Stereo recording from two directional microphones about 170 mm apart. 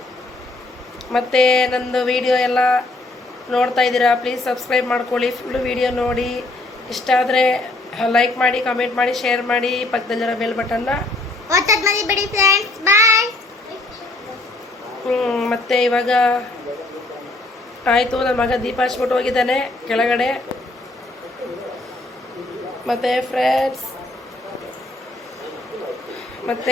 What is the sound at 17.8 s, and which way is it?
A woman's voice, 5° left (ahead or behind).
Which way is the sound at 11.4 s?
20° right (ahead or behind).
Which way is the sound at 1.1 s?
Centre (ahead or behind).